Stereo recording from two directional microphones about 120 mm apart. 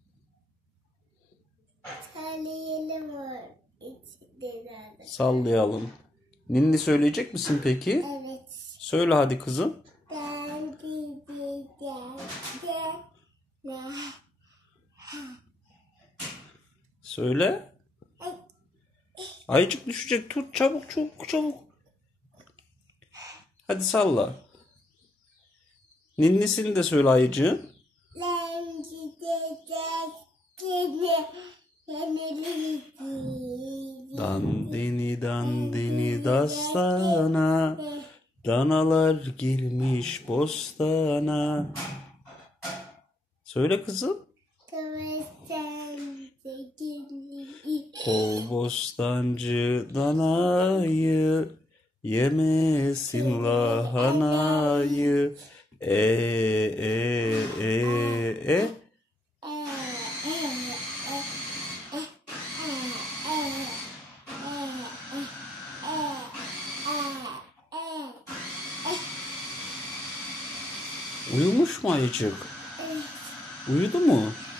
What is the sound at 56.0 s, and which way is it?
Mantra, 20° left (ahead or behind).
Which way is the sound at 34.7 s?
15° left (ahead or behind).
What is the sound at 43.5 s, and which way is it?
Mantra, 10° left (ahead or behind).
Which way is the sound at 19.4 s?
5° left (ahead or behind).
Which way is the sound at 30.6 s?
45° right (ahead or behind).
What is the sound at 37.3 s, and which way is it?
Mantra, 10° left (ahead or behind).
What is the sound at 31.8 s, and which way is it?
Child singing, 40° right (ahead or behind).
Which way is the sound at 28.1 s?
40° right (ahead or behind).